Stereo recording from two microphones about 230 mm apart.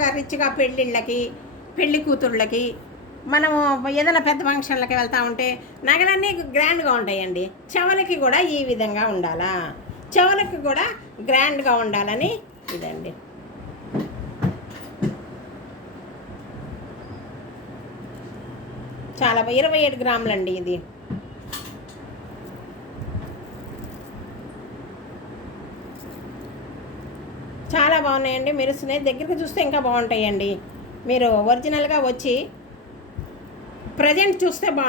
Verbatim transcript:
రిచ్గా పెళ్ళిళ్ళకి పెళ్లి కూతుళ్ళకి మనము ఏదైనా పెద్ద ఫంక్షన్లకి వెళ్తూ ఉంటే నగలన్నీ గ్రాండ్గా ఉంటాయండి. చెవులకి కూడా ఈ విధంగా ఉండాలా, చెవులకి కూడా గ్రాండ్గా ఉండాలని ఇదండి. చాలా ఇరవై ఏడు గ్రాములండి ఇది. చాలా బాగున్నాయండి, మెరుస్తున్నాయి. దగ్గరికి చూస్తే ఇంకా బాగుంటాయండి. మీరు ఒరిజినల్గా వచ్చి ప్రజెంట్ చూస్తే బాగుంటుంది.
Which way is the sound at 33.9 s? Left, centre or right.
Left.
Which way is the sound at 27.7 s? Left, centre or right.
Left.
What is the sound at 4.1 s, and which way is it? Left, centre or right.
A woman's voice, left.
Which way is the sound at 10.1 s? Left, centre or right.
Left.